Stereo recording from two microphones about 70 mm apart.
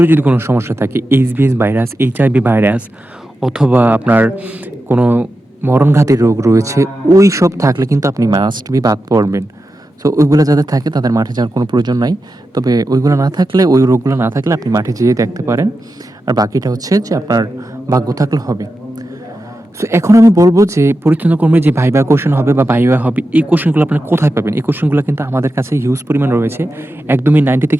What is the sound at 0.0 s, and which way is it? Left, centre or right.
A man's voice, right.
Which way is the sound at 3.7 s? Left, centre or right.
Right.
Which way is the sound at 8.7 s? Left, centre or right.
Right.